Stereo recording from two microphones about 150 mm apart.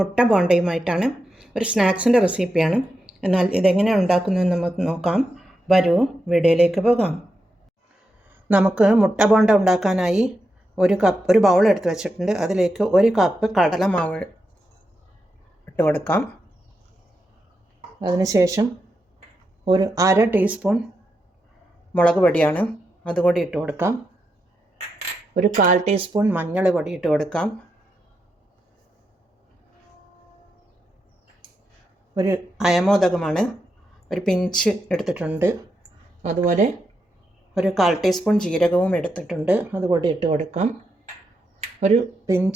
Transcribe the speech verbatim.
മുട്ട ബോണ്ടയുമായിട്ടാണ്. ഒരു സ്നാക്സിൻ്റെ റെസിപ്പിയാണ്. എന്നാൽ ഇതെങ്ങനെയാണ് ഉണ്ടാക്കുന്നതെന്ന് നമുക്ക് നോക്കാം. വരൂ വീഡിയോയിലേക്ക് പോകാം. നമുക്ക് മുട്ട ബോണ്ട ഉണ്ടാക്കാനായി ഒരു കപ്പ് ഒരു ബൗൾ എടുത്ത് വെച്ചിട്ടുണ്ട്. അതിലേക്ക് ഒരു കപ്പ് കടലമാവ് ഇട്ട് കൊടുക്കാം. അതിനുശേഷം ഒരു അര ടീസ്പൂൺ മുളക് പൊടിയാണ്, അതുകൂടി ഇട്ട് കൊടുക്കാം. ഒരു കാൽ ടീസ്പൂൺ മഞ്ഞൾ പൊടി ഇട്ട് കൊടുക്കാം. ഒരു അയമോദകമാണ്, ഒരു പിഞ്ച് എടുത്തിട്ടുണ്ട്. അതുപോലെ ഒരു കാൽ ടീസ്പൂൺ ജീരകവും എടുത്തിട്ടുണ്ട്, അതുകൂടി ഇട്ട് കൊടുക്കാം. ഒരു പിഞ്ച്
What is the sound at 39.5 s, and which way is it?
Speech, 15° right (ahead or behind).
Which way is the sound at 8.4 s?
10° right (ahead or behind).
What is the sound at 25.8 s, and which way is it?
Speech, 40° right (ahead or behind).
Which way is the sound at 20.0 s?
20° right (ahead or behind).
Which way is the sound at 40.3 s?
50° right (ahead or behind).